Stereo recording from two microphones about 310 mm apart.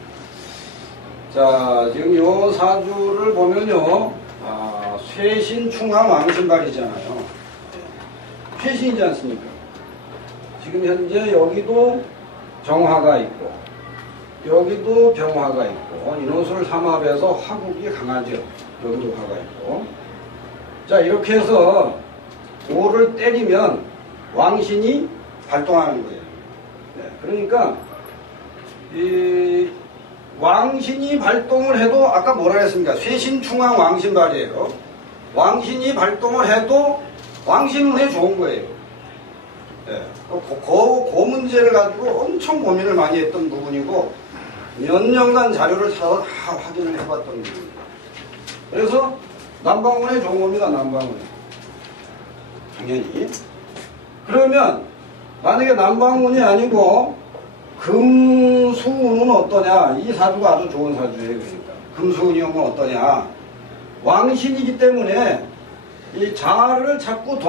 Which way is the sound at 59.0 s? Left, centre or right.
Right.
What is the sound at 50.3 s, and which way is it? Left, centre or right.
Speech, right.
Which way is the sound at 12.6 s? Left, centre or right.
Centre.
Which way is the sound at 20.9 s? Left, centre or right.
Centre.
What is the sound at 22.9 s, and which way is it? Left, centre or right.
A man's voice, centre.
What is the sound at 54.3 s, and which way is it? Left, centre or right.
Speech, centre.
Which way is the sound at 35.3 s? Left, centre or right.
Right.